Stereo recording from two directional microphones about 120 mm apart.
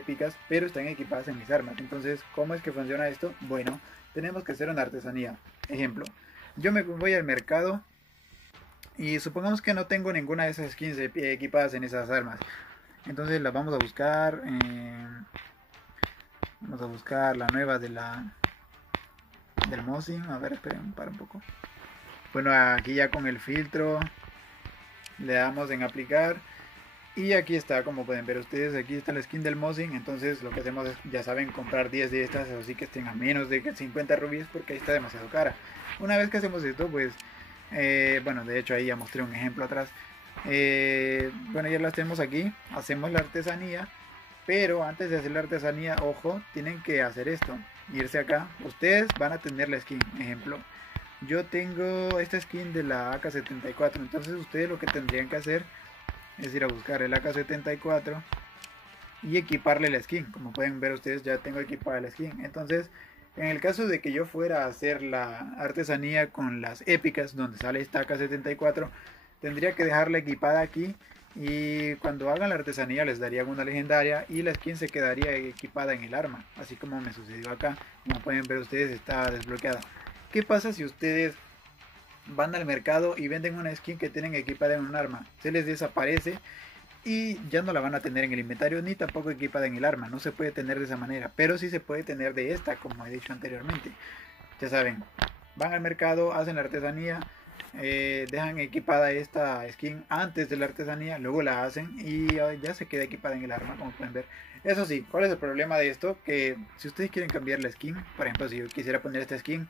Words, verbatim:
épicas, pero están equipadas en mis armas. Entonces, ¿cómo es que funciona esto? Bueno, tenemos que hacer una artesanía. Ejemplo, yo me voy al mercado y supongamos que no tengo ninguna de esas skins equipadas en esas armas. Entonces las vamos a buscar. Eh, vamos a buscar la nueva de la del Mosin. A ver, esperen, para un poco. Bueno, aquí ya con el filtro le damos en aplicar. Y aquí está, como pueden ver ustedes, aquí está la skin del Mosin. Entonces lo que hacemos es, ya saben, comprar diez de estas, así que estén a menos de cincuenta rubíes, porque ahí está demasiado cara. Una vez que hacemos esto, pues, eh, bueno, de hecho ahí ya mostré un ejemplo atrás. Eh, bueno, ya las tenemos aquí, hacemos la artesanía. Pero antes de hacer la artesanía, ojo, tienen que hacer esto, irse acá. Ustedes van a tener la skin, ejemplo, yo tengo esta skin de la A K setenta y cuatro. Entonces ustedes lo que tendrían que hacer es ir a buscar el A K setenta y cuatro y equiparle la skin. Como pueden ver ustedes, ya tengo equipada la skin. Entonces, en el caso de que yo fuera a hacer la artesanía con las épicas, donde sale esta A K setenta y cuatro, tendría que dejarla equipada aquí. Y cuando hagan la artesanía les darían una legendaria y la skin se quedaría equipada en el arma, así como me sucedió acá. Como pueden ver ustedes, está desbloqueada. ¿Qué pasa si ustedes van al mercado y venden una skin que tienen equipada en un arma? Se les desaparece y ya no la van a tener en el inventario, ni tampoco equipada en el arma. No se puede tener de esa manera, pero sí se puede tener de esta, como he dicho anteriormente. Ya saben, van al mercado, hacen la artesanía, Eh, dejan equipada esta skin antes de la artesanía, luego la hacen y ya se queda equipada en el arma, como pueden ver. Eso sí, ¿cuál es el problema de esto? Que si ustedes quieren cambiar la skin, por ejemplo, si yo quisiera poner esta skin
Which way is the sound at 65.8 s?
5° left (ahead or behind).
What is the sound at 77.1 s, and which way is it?
Speech, centre (ahead or behind).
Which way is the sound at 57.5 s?
35° left (ahead or behind).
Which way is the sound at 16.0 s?
55° left (ahead or behind).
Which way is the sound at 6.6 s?
Centre (ahead or behind).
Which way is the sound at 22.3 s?
15° left (ahead or behind).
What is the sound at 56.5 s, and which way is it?
Speech, 20° left (ahead or behind).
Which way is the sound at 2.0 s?
Centre (ahead or behind).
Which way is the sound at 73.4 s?
20° left (ahead or behind).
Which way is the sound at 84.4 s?
25° left (ahead or behind).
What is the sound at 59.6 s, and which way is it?
Speech, 20° left (ahead or behind).